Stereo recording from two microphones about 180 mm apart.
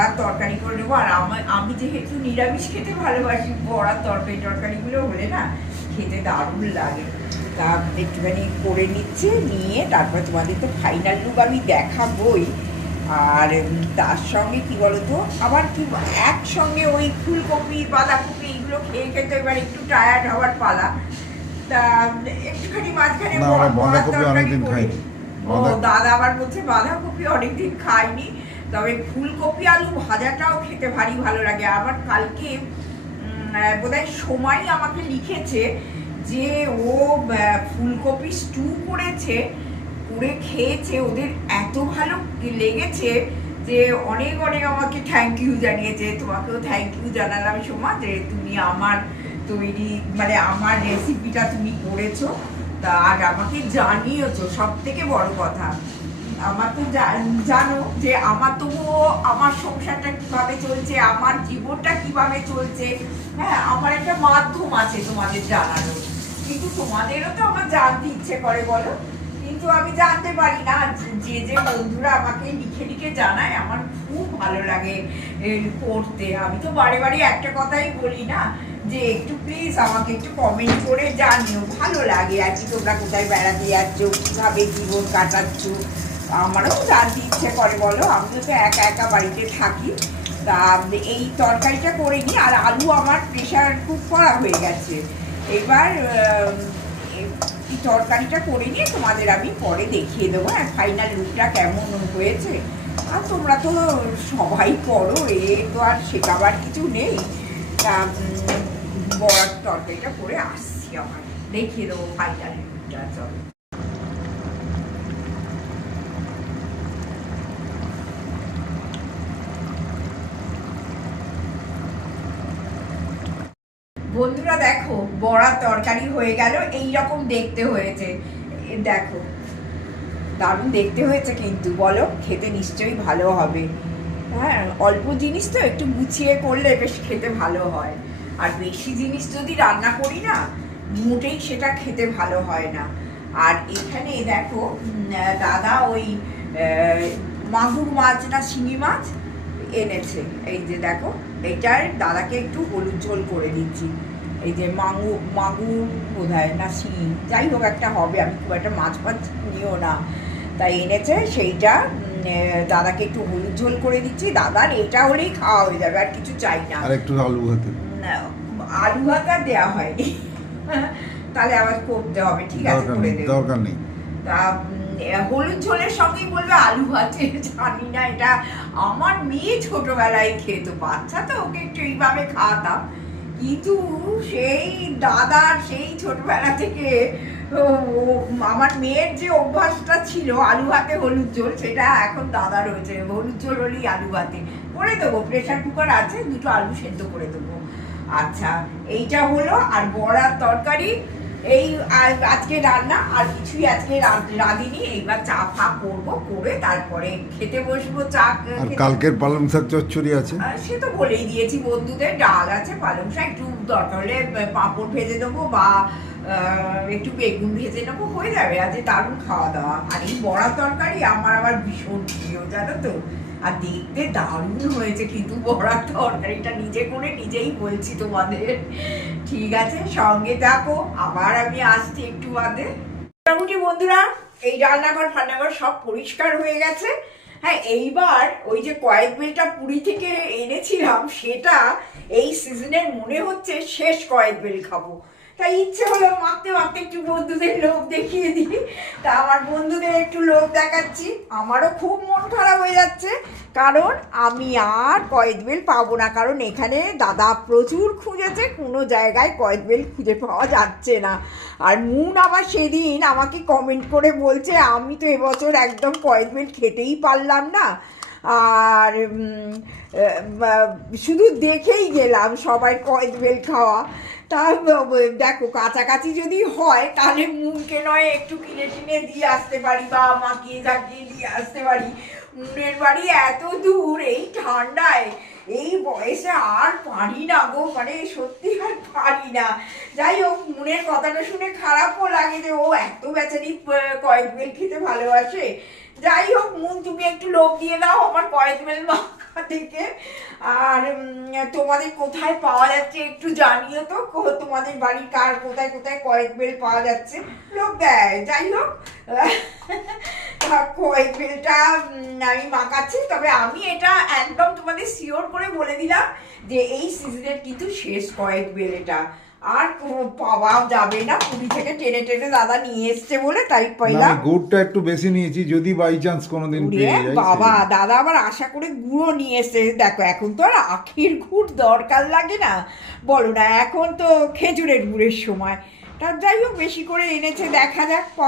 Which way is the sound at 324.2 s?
5° left (ahead or behind).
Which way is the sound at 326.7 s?
30° left (ahead or behind).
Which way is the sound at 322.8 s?
10° left (ahead or behind).